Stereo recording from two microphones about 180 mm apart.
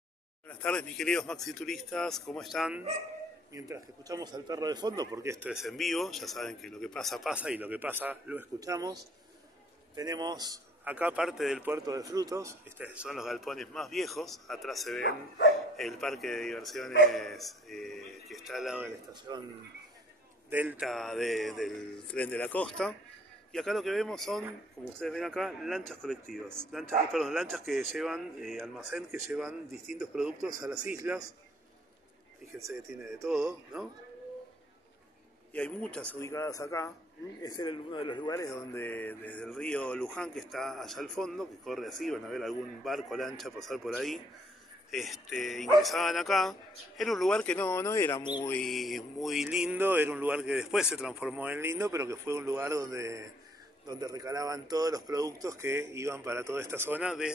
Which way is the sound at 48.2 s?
25° left (ahead or behind).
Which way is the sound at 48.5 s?
5° left (ahead or behind).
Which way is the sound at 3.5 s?
15° right (ahead or behind).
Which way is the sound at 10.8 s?
10° right (ahead or behind).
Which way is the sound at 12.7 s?
10° right (ahead or behind).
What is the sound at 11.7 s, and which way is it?
Speech, 20° right (ahead or behind).